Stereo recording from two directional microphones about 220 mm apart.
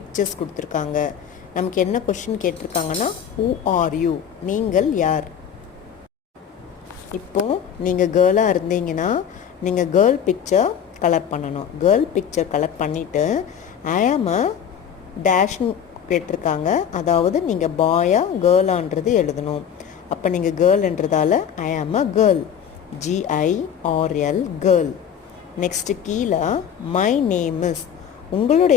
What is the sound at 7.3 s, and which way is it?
A woman's voice, 30° left (ahead or behind).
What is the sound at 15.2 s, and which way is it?
A woman's voice, 35° left (ahead or behind).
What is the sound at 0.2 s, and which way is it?
A woman's voice, 35° left (ahead or behind).